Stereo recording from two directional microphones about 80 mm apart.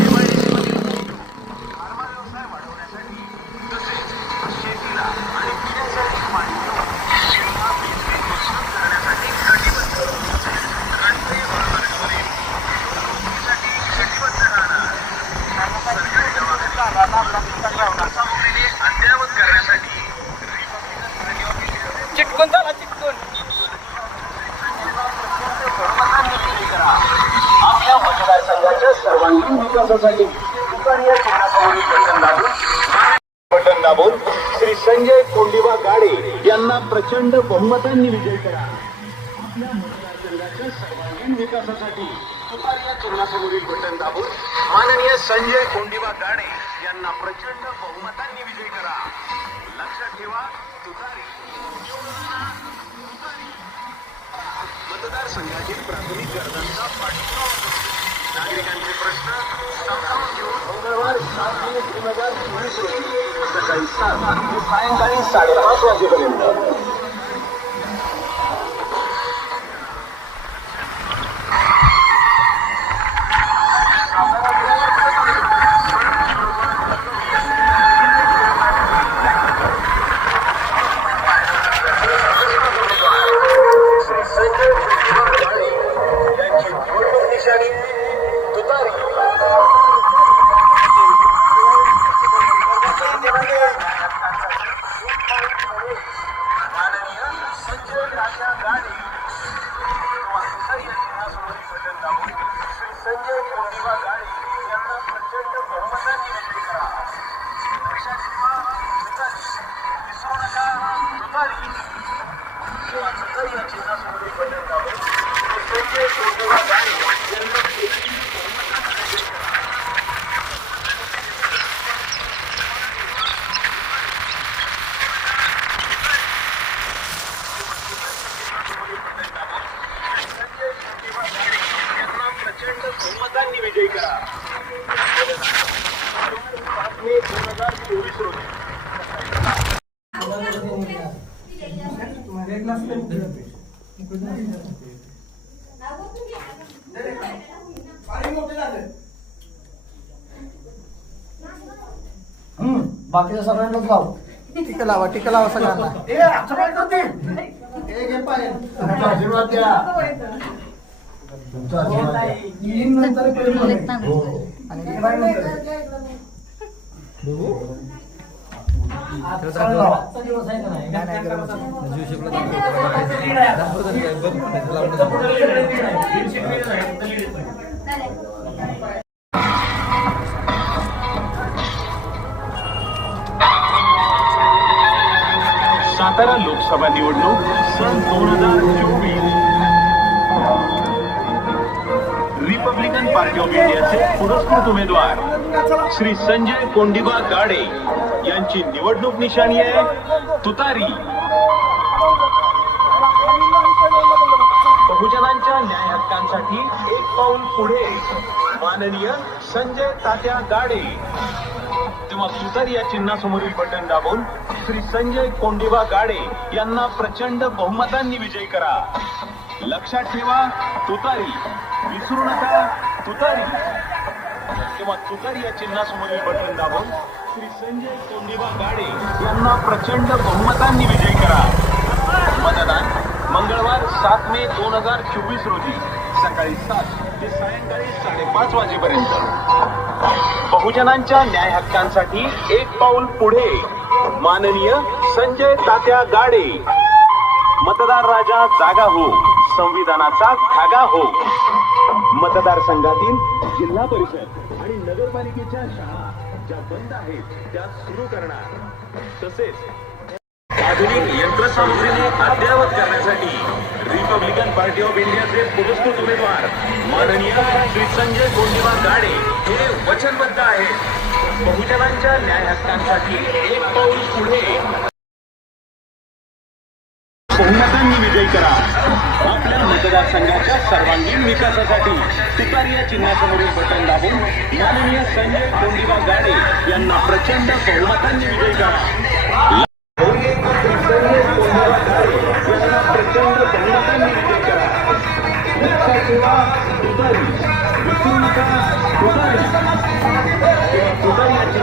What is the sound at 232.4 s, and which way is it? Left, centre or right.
Vehicle, centre.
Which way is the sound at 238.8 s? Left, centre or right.
Right.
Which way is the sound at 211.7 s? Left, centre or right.
Centre.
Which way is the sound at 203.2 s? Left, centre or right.
Centre.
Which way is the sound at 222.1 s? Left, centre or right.
Right.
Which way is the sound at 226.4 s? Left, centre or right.
Right.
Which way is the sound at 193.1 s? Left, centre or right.
Centre.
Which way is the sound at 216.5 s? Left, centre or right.
Centre.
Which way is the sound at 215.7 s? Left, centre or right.
Centre.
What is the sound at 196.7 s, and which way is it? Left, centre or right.
Speech, centre.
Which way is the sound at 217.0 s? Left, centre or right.
Centre.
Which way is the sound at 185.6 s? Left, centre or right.
Right.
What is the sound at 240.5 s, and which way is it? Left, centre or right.
Speech, centre.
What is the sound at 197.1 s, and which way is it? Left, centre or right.
Speech, centre.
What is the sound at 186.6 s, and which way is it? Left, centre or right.
Speech, right.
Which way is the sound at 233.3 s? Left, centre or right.
Centre.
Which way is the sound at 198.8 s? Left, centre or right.
Right.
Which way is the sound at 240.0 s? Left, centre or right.
Right.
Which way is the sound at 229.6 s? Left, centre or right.
Centre.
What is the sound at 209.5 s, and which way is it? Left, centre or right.
Speech, right.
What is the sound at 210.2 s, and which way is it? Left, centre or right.
Speech, right.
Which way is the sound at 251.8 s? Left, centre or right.
Centre.